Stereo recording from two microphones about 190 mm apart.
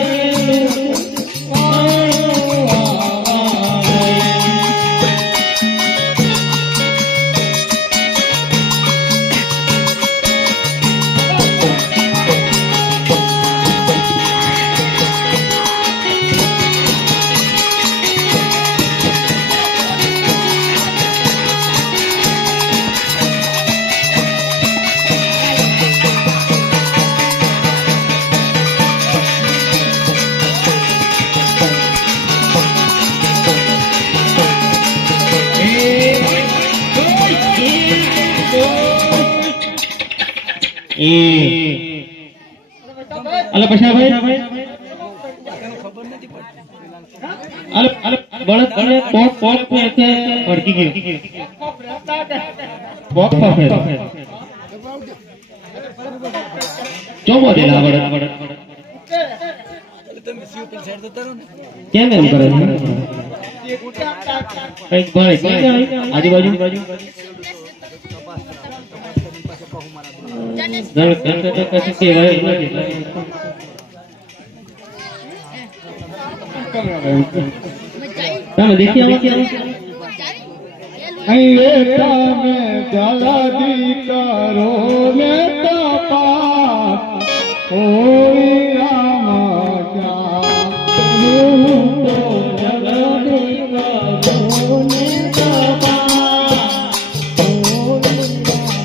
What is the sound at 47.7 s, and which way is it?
Speech, 70° right (ahead or behind).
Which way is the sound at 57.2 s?
70° right (ahead or behind).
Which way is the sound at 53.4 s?
70° right (ahead or behind).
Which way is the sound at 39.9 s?
70° right (ahead or behind).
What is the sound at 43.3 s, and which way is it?
A man's voice, 70° right (ahead or behind).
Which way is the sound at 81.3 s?
70° right (ahead or behind).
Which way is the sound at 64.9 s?
70° right (ahead or behind).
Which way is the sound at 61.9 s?
70° right (ahead or behind).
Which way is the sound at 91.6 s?
35° right (ahead or behind).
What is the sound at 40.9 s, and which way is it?
Speech, 70° right (ahead or behind).